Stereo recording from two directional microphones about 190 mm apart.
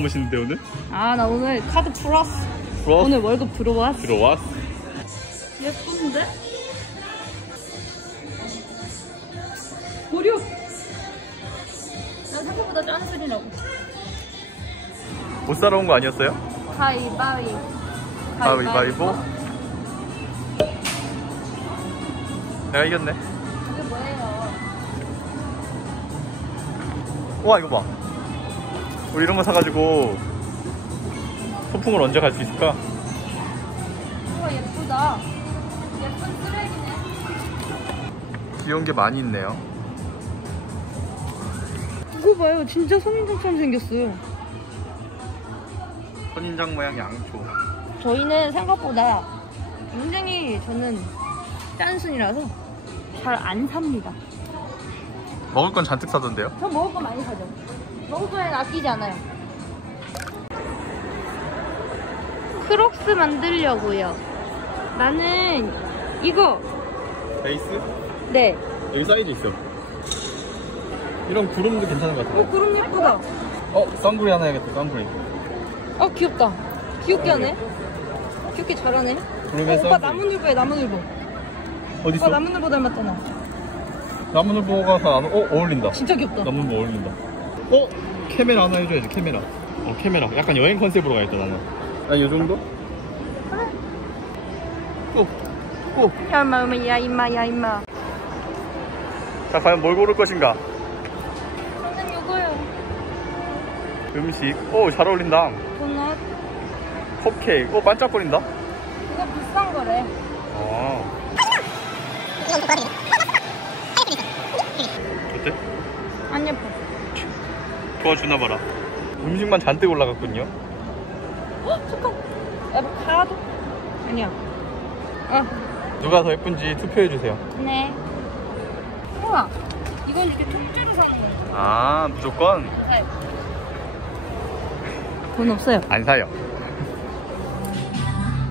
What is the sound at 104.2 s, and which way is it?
Speech, 10° left (ahead or behind).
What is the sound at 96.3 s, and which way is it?
Speech, 5° left (ahead or behind).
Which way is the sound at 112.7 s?
5° left (ahead or behind).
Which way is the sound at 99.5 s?
10° left (ahead or behind).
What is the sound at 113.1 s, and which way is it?
Fowl, 15° left (ahead or behind).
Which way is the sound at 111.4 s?
10° left (ahead or behind).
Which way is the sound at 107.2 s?
10° left (ahead or behind).